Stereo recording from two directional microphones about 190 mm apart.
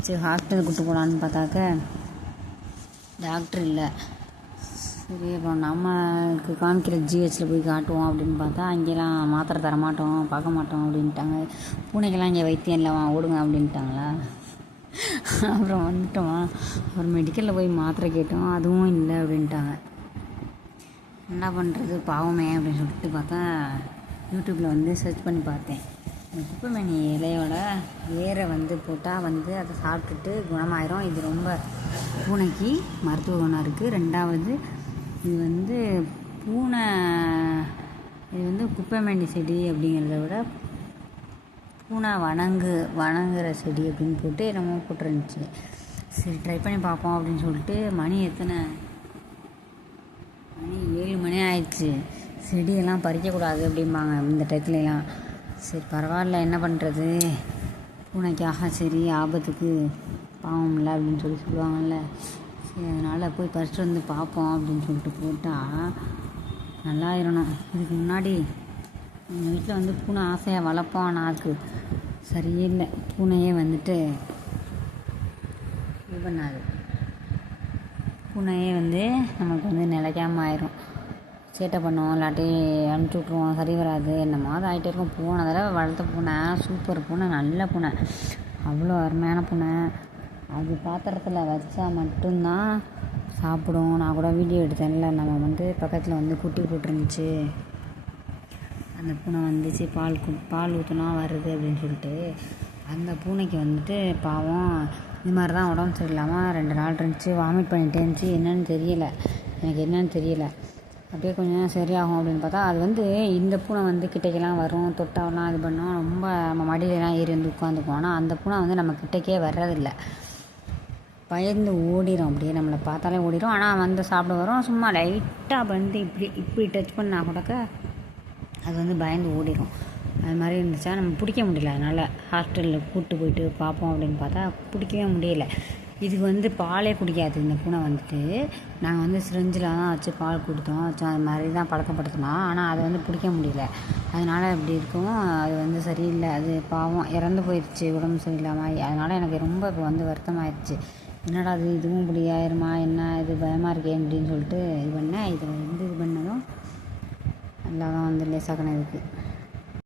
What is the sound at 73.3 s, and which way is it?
Speech, 15° left (ahead or behind).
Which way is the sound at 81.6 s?
10° right (ahead or behind).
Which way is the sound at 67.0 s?
10° left (ahead or behind).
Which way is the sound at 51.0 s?
Centre (ahead or behind).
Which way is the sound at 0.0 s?
10° right (ahead or behind).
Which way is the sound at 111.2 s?
10° right (ahead or behind).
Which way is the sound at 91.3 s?
15° right (ahead or behind).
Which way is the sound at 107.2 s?
15° left (ahead or behind).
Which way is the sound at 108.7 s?
5° right (ahead or behind).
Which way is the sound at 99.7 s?
15° left (ahead or behind).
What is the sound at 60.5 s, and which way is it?
A woman's voice, 5° left (ahead or behind).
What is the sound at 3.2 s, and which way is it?
Speech, centre (ahead or behind).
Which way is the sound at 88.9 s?
Centre (ahead or behind).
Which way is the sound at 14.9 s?
Centre (ahead or behind).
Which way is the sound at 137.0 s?
40° right (ahead or behind).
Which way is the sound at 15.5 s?
5° right (ahead or behind).